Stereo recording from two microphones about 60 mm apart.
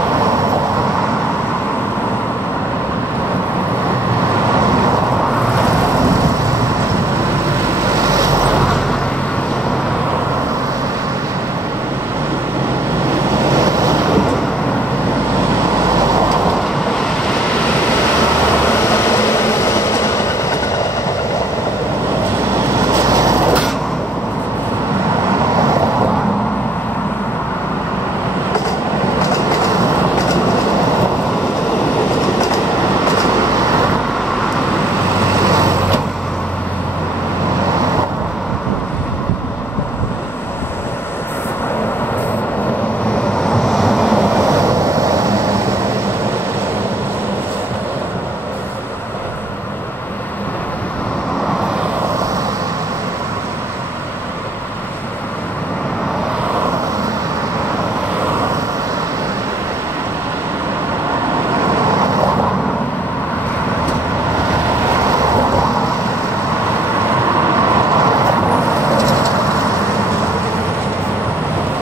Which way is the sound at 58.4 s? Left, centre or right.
Right.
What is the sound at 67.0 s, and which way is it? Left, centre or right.
Vehicle, right.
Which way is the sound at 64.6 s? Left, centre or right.
Right.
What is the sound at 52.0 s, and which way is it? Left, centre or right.
Vehicle, right.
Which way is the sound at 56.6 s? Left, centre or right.
Right.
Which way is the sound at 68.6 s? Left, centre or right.
Right.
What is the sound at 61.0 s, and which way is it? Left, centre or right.
Vehicle, right.